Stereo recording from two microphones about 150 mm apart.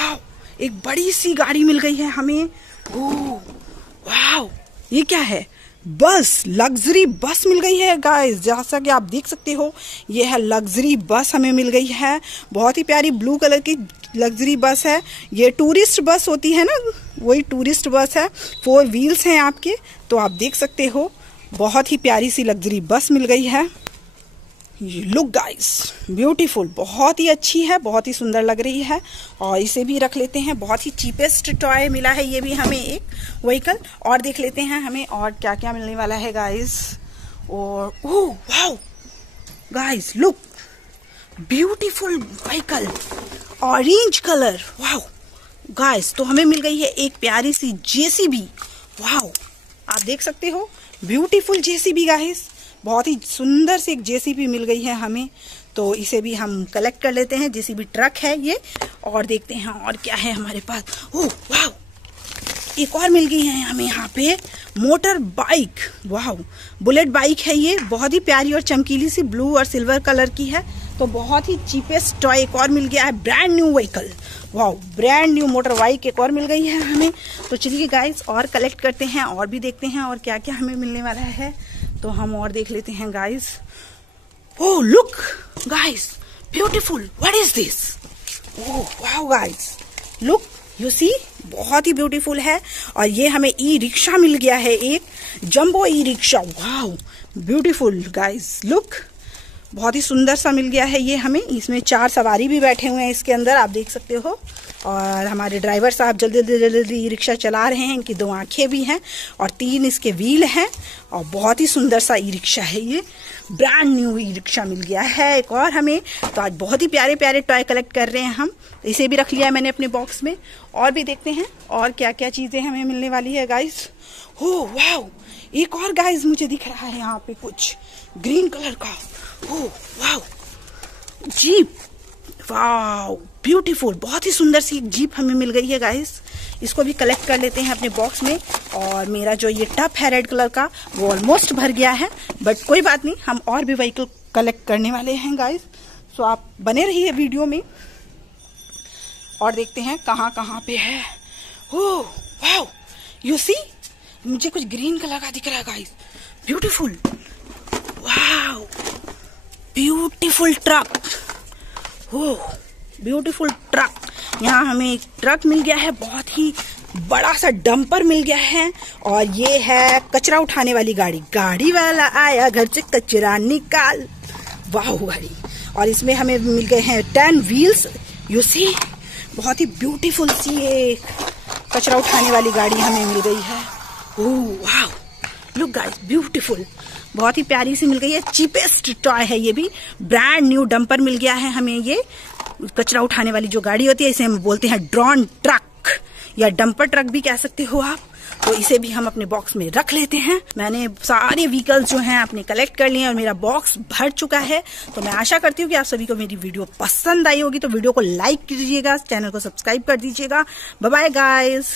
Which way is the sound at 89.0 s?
20° right (ahead or behind).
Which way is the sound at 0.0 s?
5° right (ahead or behind).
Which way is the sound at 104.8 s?
15° left (ahead or behind).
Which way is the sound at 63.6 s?
5° right (ahead or behind).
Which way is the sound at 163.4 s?
10° right (ahead or behind).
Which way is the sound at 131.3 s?
10° right (ahead or behind).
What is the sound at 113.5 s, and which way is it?
Speech, 35° right (ahead or behind).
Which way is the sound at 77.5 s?
25° left (ahead or behind).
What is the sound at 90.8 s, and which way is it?
Speech, 10° right (ahead or behind).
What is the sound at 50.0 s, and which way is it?
Speech, 5° left (ahead or behind).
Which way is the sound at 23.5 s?
5° right (ahead or behind).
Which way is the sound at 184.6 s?
15° right (ahead or behind).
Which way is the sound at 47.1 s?
Centre (ahead or behind).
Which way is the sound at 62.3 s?
Centre (ahead or behind).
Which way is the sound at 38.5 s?
Centre (ahead or behind).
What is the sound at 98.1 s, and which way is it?
Speech, centre (ahead or behind).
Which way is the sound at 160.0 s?
Centre (ahead or behind).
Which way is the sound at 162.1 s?
10° right (ahead or behind).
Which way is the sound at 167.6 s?
35° right (ahead or behind).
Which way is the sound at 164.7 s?
Centre (ahead or behind).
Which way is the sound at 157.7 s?
5° right (ahead or behind).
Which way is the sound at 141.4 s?
10° right (ahead or behind).